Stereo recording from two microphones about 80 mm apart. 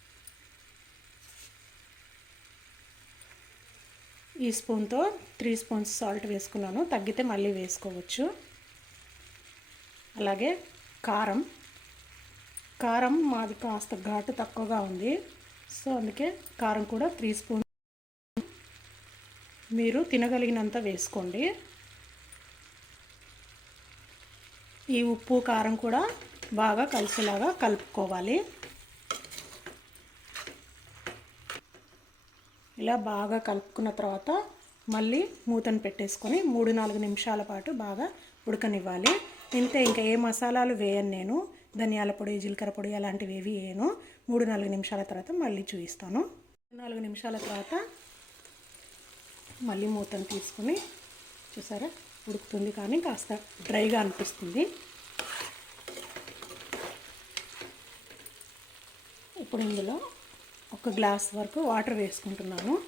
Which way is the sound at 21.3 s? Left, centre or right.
Centre.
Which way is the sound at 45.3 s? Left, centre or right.
Centre.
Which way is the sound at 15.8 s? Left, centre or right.
Centre.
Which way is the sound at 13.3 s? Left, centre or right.
Left.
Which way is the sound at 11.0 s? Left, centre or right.
Left.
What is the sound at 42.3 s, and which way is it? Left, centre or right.
Speech, left.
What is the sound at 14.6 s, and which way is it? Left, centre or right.
Frying, left.